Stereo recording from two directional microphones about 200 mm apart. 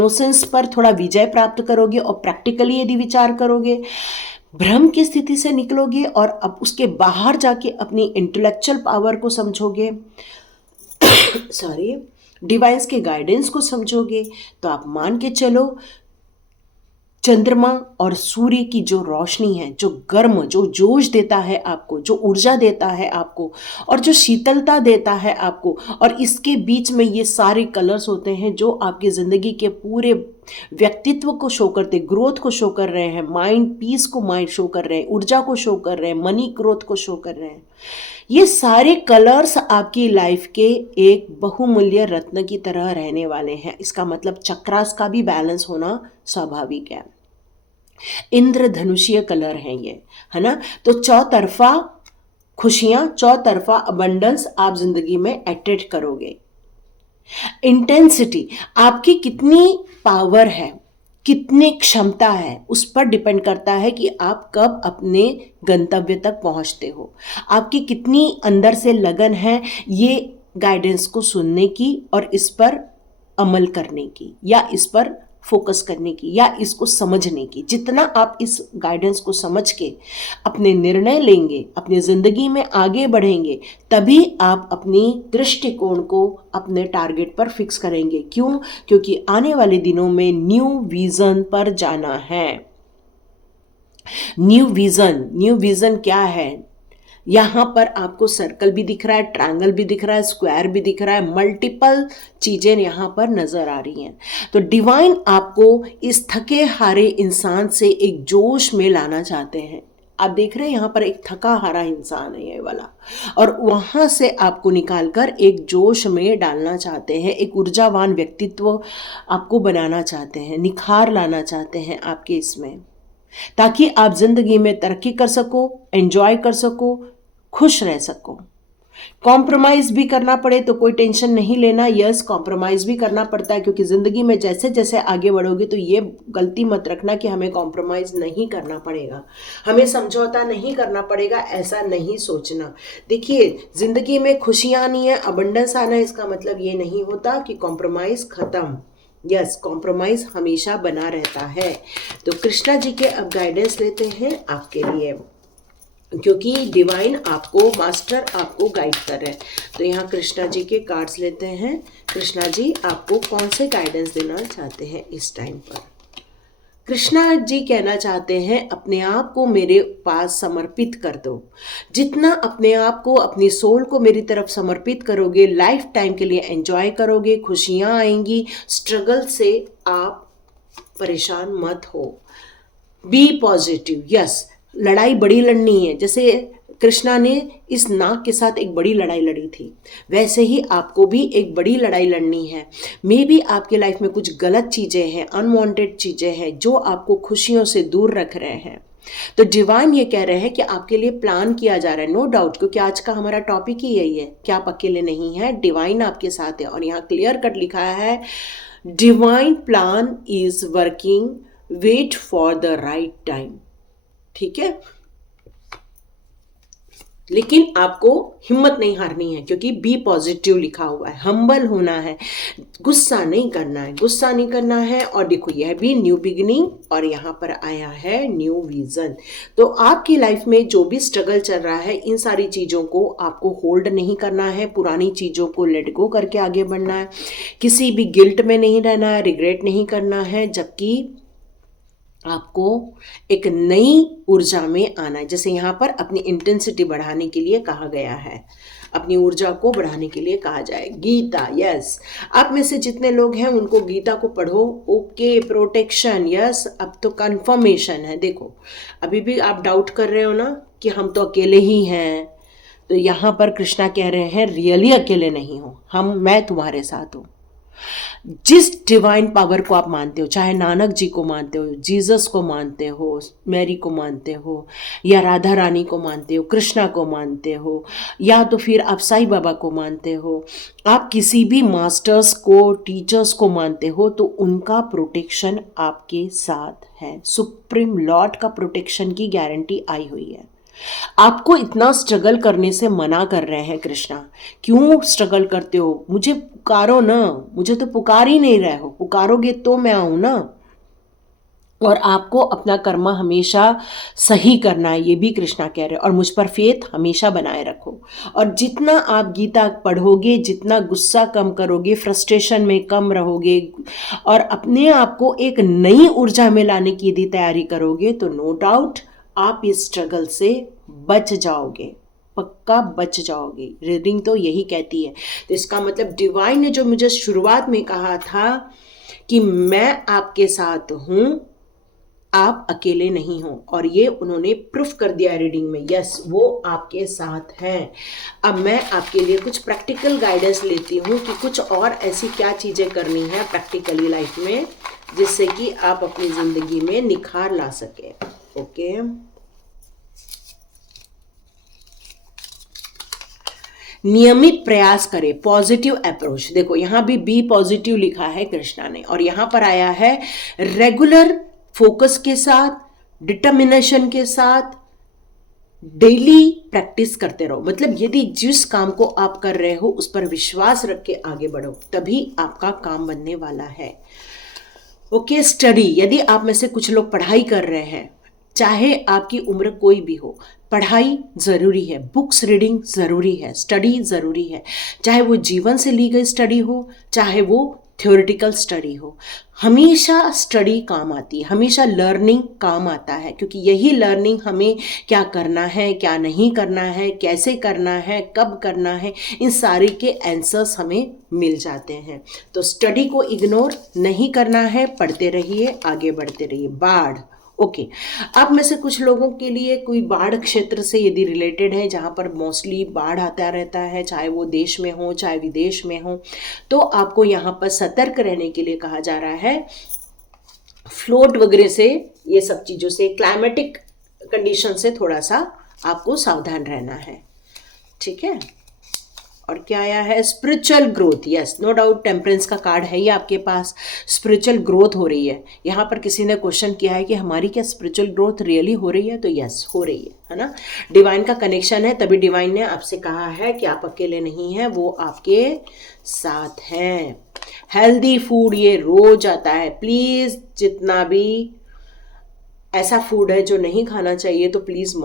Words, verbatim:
Emotions पर थोड़ा विजय प्राप्त करोगे और प्रैक्टिकली यदि विचार करोगे, भ्रम की स्थिति से निकलोगे और अब उसके बाहर जाके अपनी इंटेलेक्चुअल पावर को समझोगे, सॉरी डिवाइन्स के गाइडेंस को समझोगे, तो आप मान के चलो चंद्रमा और सूर्य की जो रोशनी है, जो गर्म, जो जोश देता है आपको, जो ऊर्जा देता है आपको और जो शीतलता देता है आपको, और इसके बीच में ये सारे कलर्स होते हैं जो आपकी ज़िंदगी के पूरे व्यक्तित्व को शो करते, ग्रोथ को शो कर रहे हैं, माइंड पीस को माइंड शो कर रहे हैं, ऊर्जा को शो कर रहे हैं, मनी ग्रोथ को शो कर रहे हैं। ये सारे कलर्स आपकी लाइफ के एक बहुमूल्य रत्न की तरह रहने वाले हैं। इसका मतलब चक्रास का भी बैलेंस होना स्वाभाविक है। इंद्रधनुषीय कलर हैं ये, है ना। तो चौतरफा खुशियां, चौतरफा अबंडेंस आप जिंदगी में अट्रैक्ट करोगे। इंटेंसिटी, आपकी कितनी पावर है, कितनी क्षमता है, उस पर डिपेंड करता है कि आप कब अपने गंतव्य तक पहुंचते हो। आपकी कितनी अंदर से लगन है ये गाइडेंस को सुनने की और इस पर अमल करने की, या इस पर फोकस करने की, या इसको समझने की। जितना आप इस गाइडेंस को समझ के अपने निर्णय लेंगे, अपनी ज़िंदगी में आगे बढ़ेंगे, तभी आप अपनी दृष्टिकोण को अपने टारगेट पर फिक्स करेंगे। क्यों? क्योंकि आने वाले दिनों में न्यू विजन पर जाना है। न्यू विजन, न्यू विजन क्या है? यहाँ पर आपको सर्कल भी दिख रहा है, ट्रायंगल भी दिख रहा है, स्क्वायर भी दिख रहा है, मल्टीपल चीज़ें यहाँ पर नज़र आ रही हैं। तो डिवाइन आपको इस थके हारे इंसान से एक जोश में लाना चाहते हैं। आप देख रहे हैं यहाँ पर एक थका हारा इंसान है ये वाला, और वहाँ से आपको निकालकर एक जोश में डालना चाहते हैं, एक ऊर्जावान व्यक्तित्व आपको बनाना चाहते हैं, निखार लाना चाहते हैं आपके इसमें, ताकि आप जिंदगी में तरक्की कर सको, एंजॉय कर सको, खुश रह सको। कॉम्प्रोमाइज़ भी करना पड़े तो कोई टेंशन नहीं लेना। यस, कॉम्प्रोमाइज़ भी करना पड़ता है, क्योंकि ज़िंदगी में जैसे जैसे आगे बढ़ोगे तो ये गलती मत रखना कि हमें कॉम्प्रोमाइज़ नहीं करना पड़ेगा, हमें समझौता नहीं करना पड़ेगा, ऐसा नहीं सोचना। देखिए, ज़िंदगी में खुशियाँ आनी है, अबंडेंस आना है, इसका मतलब ये नहीं होता कि कॉम्प्रोमाइज़ ख़त्म। यस, कॉम्प्रोमाइज़ हमेशा बना रहता है। तो कृष्णा जी के अब गाइडेंस लेते हैं आपके लिए, क्योंकि डिवाइन आपको, मास्टर आपको गाइड कर रहे हैं। तो यहाँ कृष्णा जी के कार्ड्स लेते हैं। कृष्णा जी आपको कौन से गाइडेंस देना चाहते हैं इस टाइम पर? कृष्णा जी कहना चाहते हैं, अपने आप को मेरे पास समर्पित कर दो। जितना अपने आप को, अपनी सोल को मेरी तरफ समर्पित करोगे, लाइफ टाइम के लिए एंजॉय करोगे, खुशियाँ आएंगी। स्ट्रगल से आप परेशान मत हो, बी पॉजिटिव। यस, लड़ाई बड़ी लड़नी है। जैसे कृष्णा ने इस नाग के साथ एक बड़ी लड़ाई लड़ी थी, वैसे ही आपको भी एक बड़ी लड़ाई लड़नी है। मे बी आपके लाइफ में कुछ गलत चीज़ें हैं, अनवांटेड चीज़ें हैं जो आपको खुशियों से दूर रख रहे हैं। तो डिवाइन ये कह रहे हैं कि आपके लिए प्लान किया जा रहा है, नो डाउट, क्योंकि आज का हमारा टॉपिक ही यही है कि आप अकेले नहीं हैं, डिवाइन आपके साथ है। और यहाँ क्लियर कट लिखा है, divine plan is working, wait for the right time. ठीक है, लेकिन आपको हिम्मत नहीं हारनी है, क्योंकि बी पॉजिटिव लिखा हुआ है, हम्बल होना है, गुस्सा नहीं करना है, गुस्सा नहीं करना है। और देखो, यह भी न्यू बिगिनिंग, और यहाँ पर आया है न्यू विजन। तो आपकी लाइफ में जो भी स्ट्रगल चल रहा है, इन सारी चीज़ों को आपको होल्ड नहीं करना है, पुरानी चीज़ों को लेट गो करके आगे बढ़ना है, किसी भी गिल्ट में नहीं रहना है, रिग्रेट नहीं करना है। जबकि आपको एक नई ऊर्जा में आना है। जैसे यहाँ पर अपनी इंटेंसिटी बढ़ाने के लिए कहा गया है, अपनी ऊर्जा को बढ़ाने के लिए कहा जाए। गीता, यस, आप में से जितने लोग हैं उनको गीता को पढ़ो। ओके, प्रोटेक्शन, यस, अब तो कंफर्मेशन है। देखो अभी भी आप डाउट कर रहे हो ना कि हम तो अकेले ही हैं, तो यहाँ पर कृष्णा कह रहे हैं रियली अकेले नहीं हो, हम मैं तुम्हारे साथ हूँ। जिस डिवाइन पावर को आप मानते हो, चाहे नानक जी को मानते हो, जीसस को मानते हो, मैरी को मानते हो, या राधा रानी को मानते हो, कृष्णा को मानते हो, या तो फिर आप साईं बाबा को मानते हो, आप किसी भी मास्टर्स को, टीचर्स को मानते हो, तो उनका प्रोटेक्शन आपके साथ है। सुप्रीम लॉर्ड का प्रोटेक्शन की गारंटी आई हुई है। आपको इतना स्ट्रगल करने से मना कर रहे हैं कृष्णा। क्यों स्ट्रगल करते हो? मुझे पुकारो ना, मुझे तो पुकार ही नहीं रहे हो, पुकारोगे तो मैं आऊं ना। और आपको अपना कर्मा हमेशा सही करना है, ये भी कृष्णा कह रहे हैं। और मुझ पर फेथ हमेशा बनाए रखो। और जितना आप गीता पढ़ोगे, जितना गुस्सा कम करोगे, फ्रस्ट्रेशन में कम रहोगे और अपने आप को एक नई ऊर्जा में लाने की यदि तैयारी करोगे, तो नो डाउट आप इस स्ट्रगल से बच जाओगे, पक्का बच जाओगे। रीडिंग तो यही कहती है। तो इसका मतलब डिवाइन ने जो मुझे शुरुआत में कहा था कि मैं आपके साथ हूं, आप अकेले नहीं हो, और ये उन्होंने प्रूफ कर दिया रीडिंग में। यस, वो आपके साथ हैं। अब मैं आपके लिए कुछ प्रैक्टिकल गाइडेंस लेती हूँ कि कुछ और ऐसी क्या चीज़ें करनी है प्रैक्टिकली लाइफ में, जिससे कि आप अपनी ज़िंदगी में निखार ला सके। ओके, नियमित प्रयास करें, पॉजिटिव अप्रोच। देखो यहाँ भी बी पॉजिटिव लिखा है कृष्णा ने, और यहाँ पर आया है रेगुलर फोकस के साथ, डिटर्मिनेशन के साथ डेली प्रैक्टिस करते रहो। मतलब यदि जिस काम को आप कर रहे हो उस पर विश्वास रख के आगे बढ़ो, तभी आपका काम बनने वाला है। ओके, स्टडी, यदि आप में से कुछ लोग पढ़ाई कर रहे हैं, चाहे आपकी उम्र कोई भी हो, पढ़ाई ज़रूरी है, बुक्स रीडिंग ज़रूरी है, स्टडी ज़रूरी है। चाहे वो जीवन से ली गई स्टडी हो, चाहे वो थ्योरेटिकल स्टडी हो, हमेशा स्टडी काम आती है, हमेशा लर्निंग काम आता है। क्योंकि यही लर्निंग हमें क्या करना है, क्या नहीं करना है, कैसे करना है, कब करना है, इन सारे के आंसर्स हमें मिल जाते हैं। तो स्टडी को इग्नोर नहीं करना है, पढ़ते रहिए, आगे बढ़ते रहिए। बाढ़, ओके okay. आप में से कुछ लोगों के लिए कोई बाढ़ क्षेत्र से यदि रिलेटेड है, जहाँ पर मोस्टली बाढ़ आता रहता है, चाहे वो देश में हो चाहे विदेश में हो, तो आपको यहाँ पर सतर्क रहने के लिए कहा जा रहा है। फ्लोट वगैरह से, ये सब चीज़ों से, क्लाइमेटिक कंडीशन से थोड़ा सा आपको सावधान रहना है, ठीक है। और क्या आया है? Spiritual growth. Yes, no doubt temperance का कार्ड है ये आपके पास। स्पिरिचुअल ग्रोथ हो रही है। यहाँ पर किसी ने क्वेश्चन किया है कि हमारी क्या स्पिरिचुअल ग्रोथ रियली हो रही है? तो यस, हो रही है, है ना। डिवाइन का कनेक्शन है, तभी डिवाइन ने आपसे कहा है कि आप अकेले नहीं हैं, वो आपके साथ हैं। हेल्दी फूड, ये रोज आता है। प्लीज जितना भी ऐसा फूड है जो नहीं खाना चाहिए, तो प्लीज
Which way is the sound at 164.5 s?
50° left (ahead or behind).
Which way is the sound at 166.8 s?
50° left (ahead or behind).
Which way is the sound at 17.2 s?
30° left (ahead or behind).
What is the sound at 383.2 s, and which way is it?
Speech, 45° left (ahead or behind).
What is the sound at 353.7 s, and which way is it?
Speech, 50° left (ahead or behind).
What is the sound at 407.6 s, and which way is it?
Speech, 50° left (ahead or behind).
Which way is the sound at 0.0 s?
30° left (ahead or behind).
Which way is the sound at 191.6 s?
50° left (ahead or behind).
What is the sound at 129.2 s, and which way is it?
A woman's voice, 30° left (ahead or behind).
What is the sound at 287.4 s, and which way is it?
Speech, 30° left (ahead or behind).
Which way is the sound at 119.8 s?
40° left (ahead or behind).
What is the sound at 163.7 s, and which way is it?
Speech, 25° left (ahead or behind).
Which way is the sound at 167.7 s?
50° left (ahead or behind).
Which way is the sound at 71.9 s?
35° left (ahead or behind).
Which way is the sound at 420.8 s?
50° left (ahead or behind).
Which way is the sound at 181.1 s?
50° left (ahead or behind).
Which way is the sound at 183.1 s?
50° left (ahead or behind).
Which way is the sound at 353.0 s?
15° left (ahead or behind).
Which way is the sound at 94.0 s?
35° left (ahead or behind).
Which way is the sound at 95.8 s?
40° left (ahead or behind).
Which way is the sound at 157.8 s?
55° left (ahead or behind).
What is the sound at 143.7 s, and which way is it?
Speech, 45° left (ahead or behind).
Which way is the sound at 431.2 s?
50° left (ahead or behind).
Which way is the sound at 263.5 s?
40° left (ahead or behind).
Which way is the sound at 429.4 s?
50° left (ahead or behind).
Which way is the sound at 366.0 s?
45° left (ahead or behind).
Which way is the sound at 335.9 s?
50° left (ahead or behind).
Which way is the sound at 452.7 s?
50° left (ahead or behind).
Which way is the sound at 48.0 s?
35° left (ahead or behind).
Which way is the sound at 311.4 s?
35° left (ahead or behind).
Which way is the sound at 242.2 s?
45° left (ahead or behind).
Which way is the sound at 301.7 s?
30° left (ahead or behind).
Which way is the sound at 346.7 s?
55° left (ahead or behind).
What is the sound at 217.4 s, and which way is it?
Speech, 50° left (ahead or behind).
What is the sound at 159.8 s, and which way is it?
Speech, 55° left (ahead or behind).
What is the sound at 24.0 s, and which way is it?
Speech, 40° left (ahead or behind).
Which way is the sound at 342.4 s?
55° left (ahead or behind).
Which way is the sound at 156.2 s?
55° left (ahead or behind).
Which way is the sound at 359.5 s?
50° left (ahead or behind).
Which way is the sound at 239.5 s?
40° left (ahead or behind).